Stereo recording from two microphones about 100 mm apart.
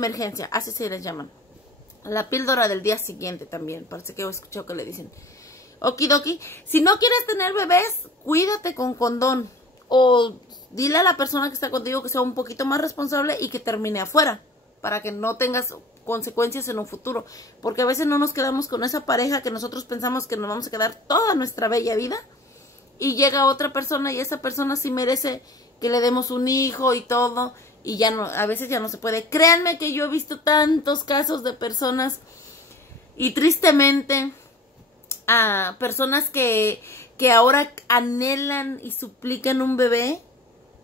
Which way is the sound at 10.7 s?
35° left (ahead or behind).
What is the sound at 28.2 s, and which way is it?
A woman's voice, 25° left (ahead or behind).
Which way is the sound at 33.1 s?
25° left (ahead or behind).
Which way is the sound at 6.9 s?
40° left (ahead or behind).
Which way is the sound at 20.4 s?
35° left (ahead or behind).